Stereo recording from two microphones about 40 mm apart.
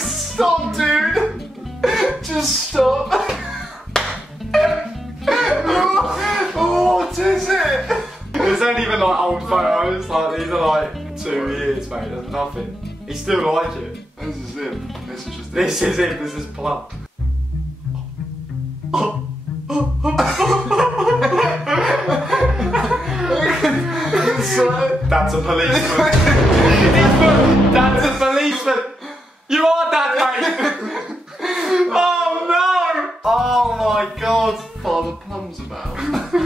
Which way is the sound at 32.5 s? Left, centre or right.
Centre.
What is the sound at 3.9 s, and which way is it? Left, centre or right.
Music, centre.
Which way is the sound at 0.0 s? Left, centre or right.
Centre.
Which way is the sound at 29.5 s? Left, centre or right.
Centre.